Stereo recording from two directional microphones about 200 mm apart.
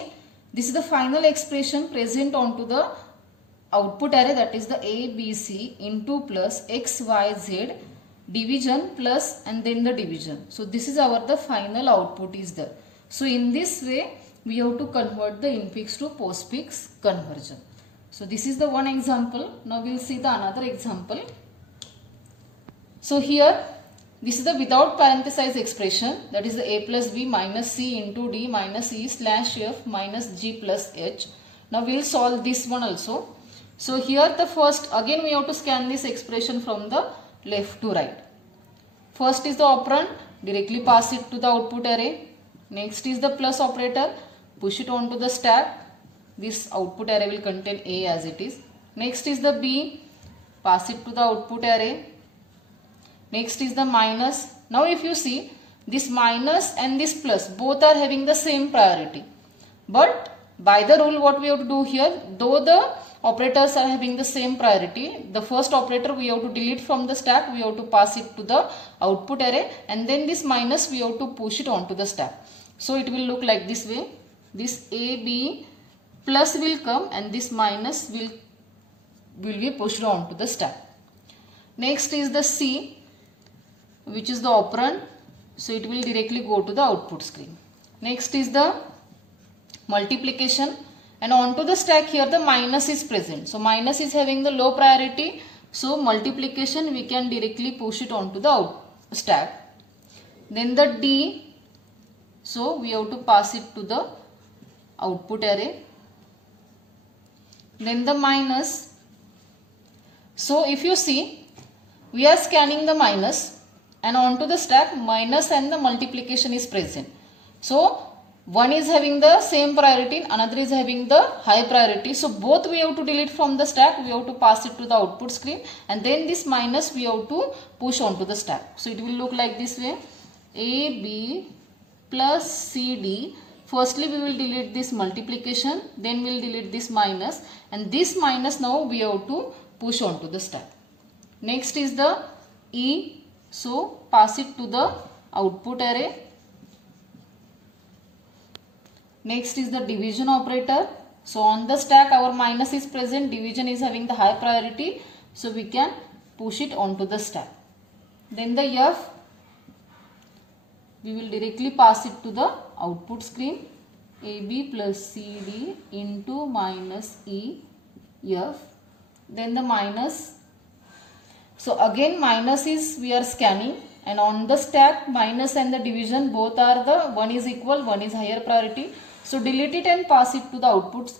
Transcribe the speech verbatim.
This is the final expression present onto the output array, that is the A, B, C into plus X, Y, Z division plus and then the division. So this is our the final output is there. So in this way we have to convert the infix to postfix conversion. So this is the one example. Now we will see the another example. So here this is the without parenthesis expression, that is the A plus B minus C into D minus E slash F minus G plus H. Now we will solve this one also. So here the first, again we have to scan this expression from the left to right. First is the operand, directly pass it to the output array. Next is the plus operator, push it onto the stack. This output array will contain A as it is. Next is the B, pass it to the output array. Next is the minus. Now if you see, this minus and this plus both are having the same priority. But by the rule what we have to do here, though the operators are having the same priority, the first operator we have to delete from the stack, we have to pass it to the output array, and then this minus we have to push it onto the stack. So it will look like this way. This A, B plus will come and this minus will, will be pushed onto the stack. Next is the C, which is the operand, so it will directly go to the output screen. Next is the multiplication, and onto the stack here the minus is present. So minus is having the low priority, so multiplication we can directly push it onto the out stack. Then the D, so we have to pass it to the output array. Then the minus, so if you see, we are scanning the minus and onto the stack minus and the multiplication is present. So one is having the same priority, another is having the high priority. So both we have to delete from the stack, we have to pass it to the output screen, and then this minus we have to push onto the stack. So it will look like this way. A, B plus C, D. Firstly we will delete this multiplication, then we will delete this minus, and this minus now we have to push onto the stack. Next is the E. So pass it to the output array. Next is the division operator. So on the stack our minus is present, division is having the high priority, so we can push it onto the stack. Then the F, we will directly pass it to the output screen. A, B plus C, D into minus E, F. Then the minus. So again minus is we are scanning, and on the stack minus and the division both are the one is equal, one is higher priority. So delete it and pass it to the output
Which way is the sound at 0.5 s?
50° left (ahead or behind).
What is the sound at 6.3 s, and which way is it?
A woman's voice, 50° left (ahead or behind).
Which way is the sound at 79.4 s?
40° left (ahead or behind).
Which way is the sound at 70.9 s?
35° left (ahead or behind).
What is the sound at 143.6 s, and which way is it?
A woman's voice, 20° left (ahead or behind).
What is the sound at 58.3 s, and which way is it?
A woman's voice, 35° left (ahead or behind).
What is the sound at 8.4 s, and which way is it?
A woman's voice, 45° left (ahead or behind).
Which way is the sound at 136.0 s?
20° left (ahead or behind).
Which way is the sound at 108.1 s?
25° left (ahead or behind).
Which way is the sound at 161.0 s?
25° left (ahead or behind).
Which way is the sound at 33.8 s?
20° left (ahead or behind).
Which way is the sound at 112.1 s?
30° left (ahead or behind).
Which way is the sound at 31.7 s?
30° left (ahead or behind).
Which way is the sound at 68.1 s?
35° left (ahead or behind).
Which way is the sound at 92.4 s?
35° left (ahead or behind).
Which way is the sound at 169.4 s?
30° left (ahead or behind).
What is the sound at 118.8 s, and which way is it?
A woman's voice, 30° left (ahead or behind).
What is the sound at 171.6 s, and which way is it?
A woman's voice, 35° left (ahead or behind).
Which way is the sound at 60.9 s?
35° left (ahead or behind).